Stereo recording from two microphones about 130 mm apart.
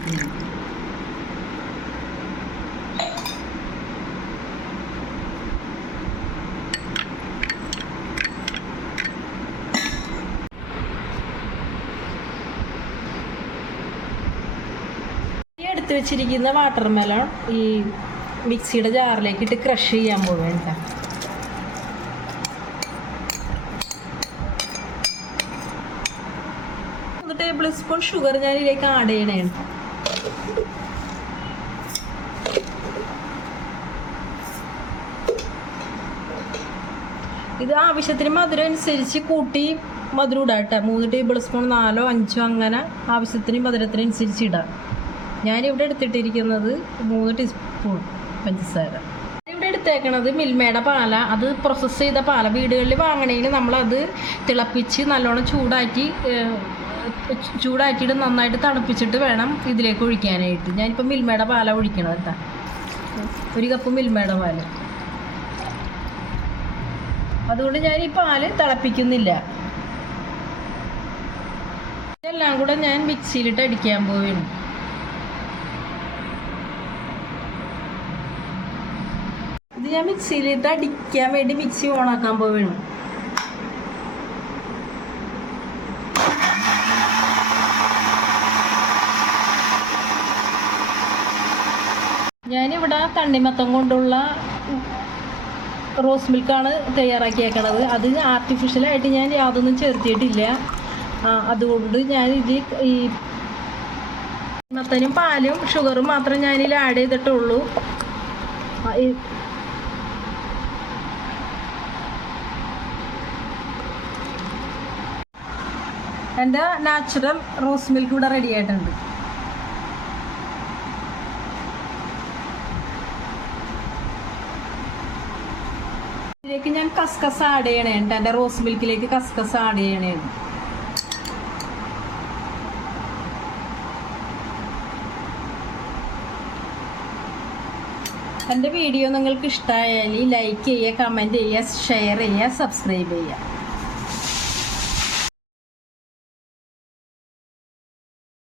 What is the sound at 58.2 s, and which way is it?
A woman's voice, 25° right (ahead or behind).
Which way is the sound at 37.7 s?
75° right (ahead or behind).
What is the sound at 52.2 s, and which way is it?
A woman's voice, 75° right (ahead or behind).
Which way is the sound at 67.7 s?
90° right.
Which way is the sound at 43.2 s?
75° right (ahead or behind).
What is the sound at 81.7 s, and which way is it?
A woman's voice, 35° right (ahead or behind).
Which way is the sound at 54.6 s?
90° right.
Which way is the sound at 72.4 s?
90° right.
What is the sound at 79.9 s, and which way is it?
A woman's voice, 35° right (ahead or behind).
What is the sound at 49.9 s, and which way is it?
A woman's voice, 60° right (ahead or behind).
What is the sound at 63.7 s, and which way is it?
A woman's voice, 30° right (ahead or behind).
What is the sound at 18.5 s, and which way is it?
A woman's voice, 90° right.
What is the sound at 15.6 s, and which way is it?
Speech, 75° right (ahead or behind).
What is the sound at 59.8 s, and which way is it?
A woman's voice, 90° right.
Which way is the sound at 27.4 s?
80° right.